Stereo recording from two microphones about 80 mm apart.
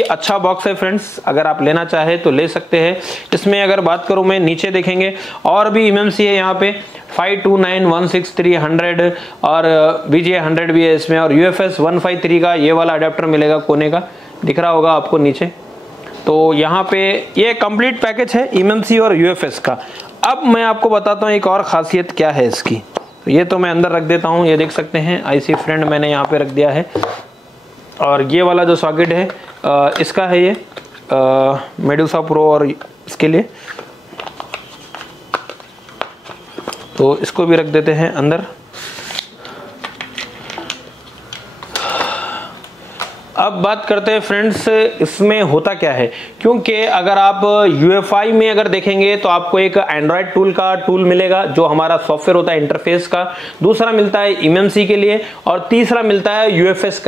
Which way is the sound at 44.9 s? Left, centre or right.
Centre.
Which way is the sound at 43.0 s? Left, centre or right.
Left.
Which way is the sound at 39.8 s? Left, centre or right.
Centre.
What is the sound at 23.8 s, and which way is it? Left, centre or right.
A man's voice, left.